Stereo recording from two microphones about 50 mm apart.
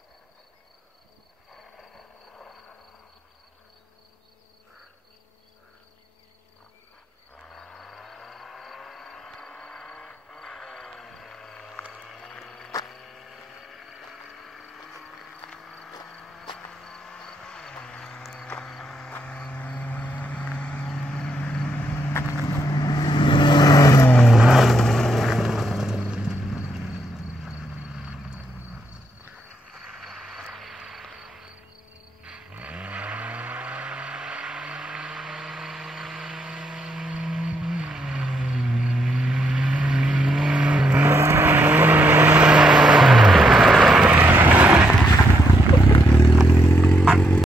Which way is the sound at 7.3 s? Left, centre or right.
Centre.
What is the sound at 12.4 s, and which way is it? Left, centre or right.
Vehicle, centre.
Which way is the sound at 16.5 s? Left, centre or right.
Centre.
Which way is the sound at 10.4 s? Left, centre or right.
Centre.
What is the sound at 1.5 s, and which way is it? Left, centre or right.
Vehicle, centre.